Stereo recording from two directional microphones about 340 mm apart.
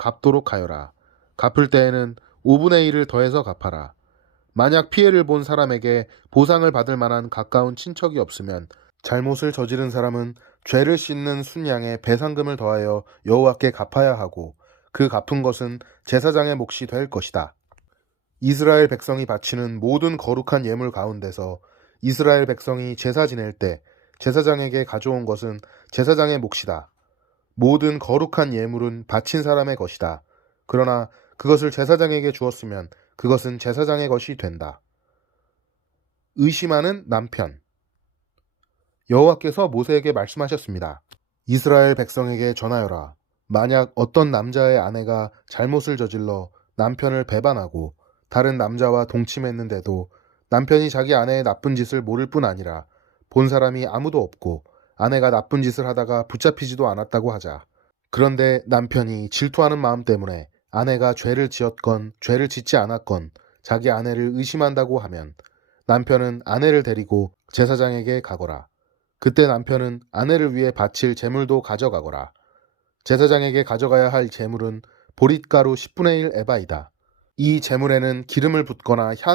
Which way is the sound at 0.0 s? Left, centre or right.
Centre.